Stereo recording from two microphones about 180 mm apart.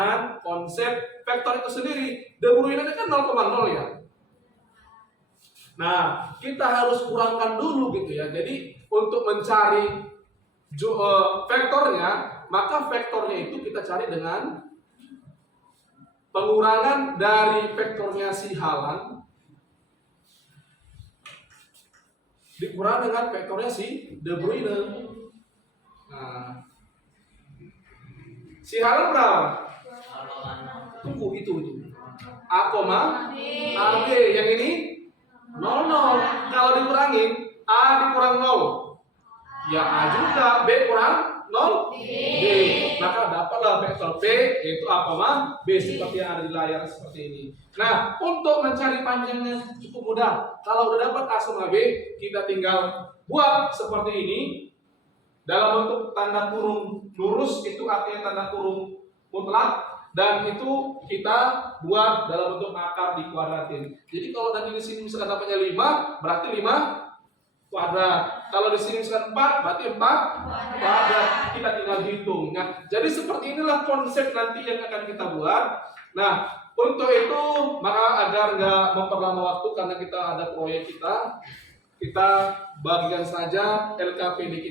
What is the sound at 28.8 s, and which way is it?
A man's voice, 15° right (ahead or behind).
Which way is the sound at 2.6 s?
Centre (ahead or behind).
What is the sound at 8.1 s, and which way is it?
A man's voice, centre (ahead or behind).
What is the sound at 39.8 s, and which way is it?
A man's voice, centre (ahead or behind).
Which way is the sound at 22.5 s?
15° right (ahead or behind).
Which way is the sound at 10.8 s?
Centre (ahead or behind).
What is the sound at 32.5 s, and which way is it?
A man's voice, centre (ahead or behind).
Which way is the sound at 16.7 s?
Centre (ahead or behind).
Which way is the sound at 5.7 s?
15° right (ahead or behind).